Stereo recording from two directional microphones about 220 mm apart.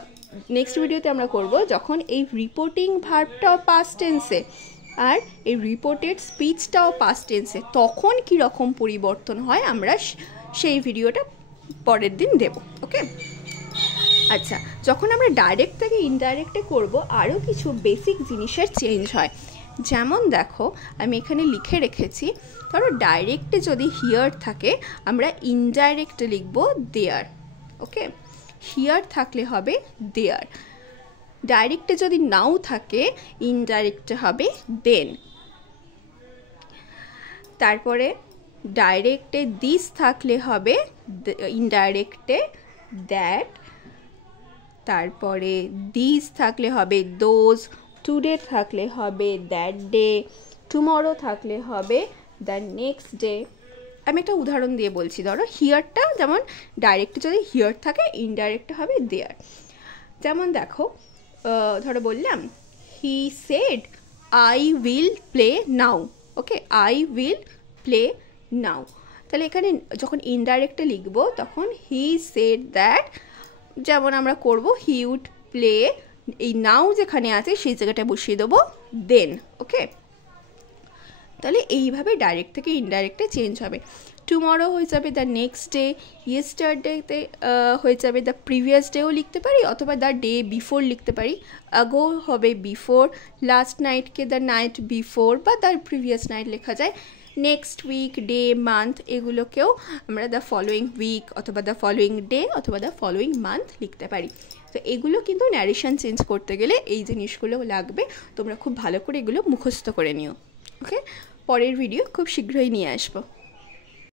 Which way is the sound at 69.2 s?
40° left (ahead or behind).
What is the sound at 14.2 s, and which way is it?
A woman's voice, 45° left (ahead or behind).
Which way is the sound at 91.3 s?
45° left (ahead or behind).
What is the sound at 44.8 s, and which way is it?
A woman's voice, 45° left (ahead or behind).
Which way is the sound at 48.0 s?
25° left (ahead or behind).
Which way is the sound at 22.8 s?
50° left (ahead or behind).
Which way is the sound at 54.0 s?
45° left (ahead or behind).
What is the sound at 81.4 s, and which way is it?
A woman's voice, 40° left (ahead or behind).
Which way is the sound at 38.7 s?
45° left (ahead or behind).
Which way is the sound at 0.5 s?
40° left (ahead or behind).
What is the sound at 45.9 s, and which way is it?
A woman's voice, 45° left (ahead or behind).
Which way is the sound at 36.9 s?
45° left (ahead or behind).